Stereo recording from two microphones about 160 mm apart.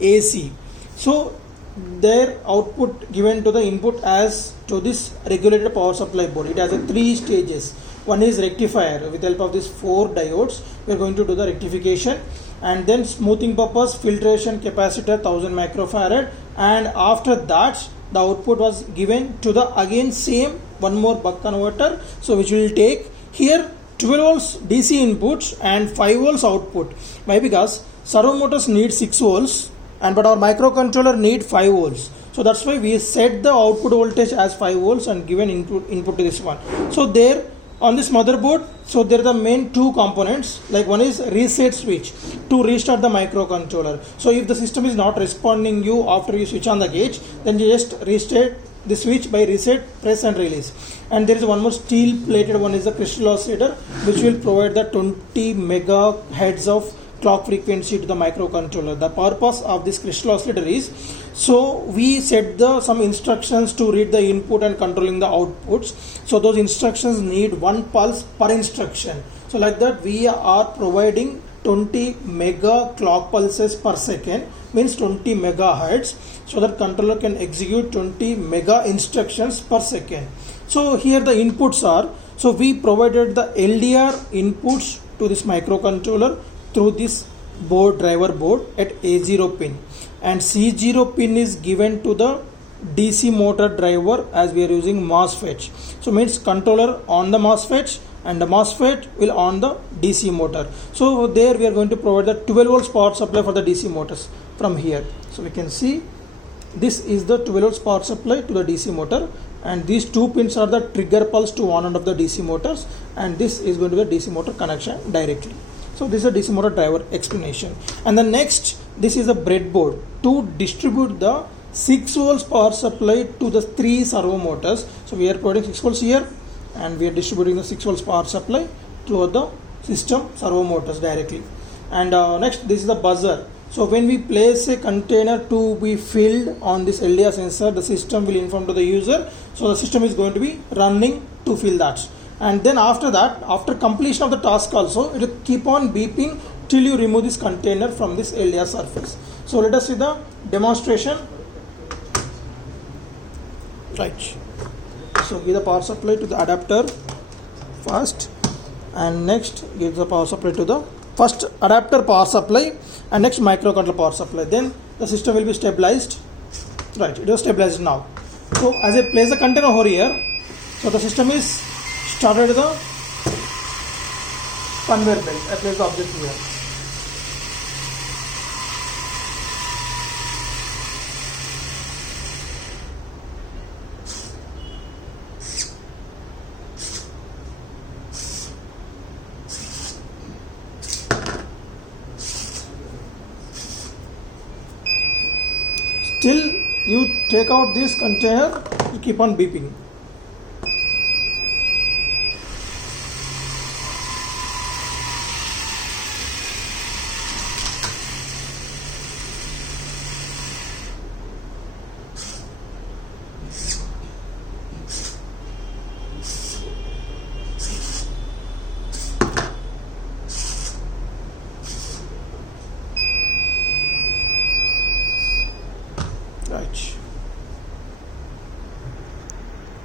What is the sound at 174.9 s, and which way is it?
Speech, 25° left (ahead or behind).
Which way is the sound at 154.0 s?
45° left (ahead or behind).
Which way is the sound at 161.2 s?
30° left (ahead or behind).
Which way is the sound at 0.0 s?
55° left (ahead or behind).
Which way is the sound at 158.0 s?
25° left (ahead or behind).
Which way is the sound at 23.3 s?
50° left (ahead or behind).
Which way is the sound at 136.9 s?
40° left (ahead or behind).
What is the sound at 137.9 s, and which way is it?
A man's voice, 45° left (ahead or behind).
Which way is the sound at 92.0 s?
45° left (ahead or behind).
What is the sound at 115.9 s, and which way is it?
Speech, 25° left (ahead or behind).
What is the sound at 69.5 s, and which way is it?
Speech, 60° left (ahead or behind).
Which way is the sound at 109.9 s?
35° left (ahead or behind).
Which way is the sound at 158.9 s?
35° left (ahead or behind).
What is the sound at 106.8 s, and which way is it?
Speech, 30° left (ahead or behind).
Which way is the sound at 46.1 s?
50° left (ahead or behind).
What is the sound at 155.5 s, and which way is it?
A man's voice, 35° left (ahead or behind).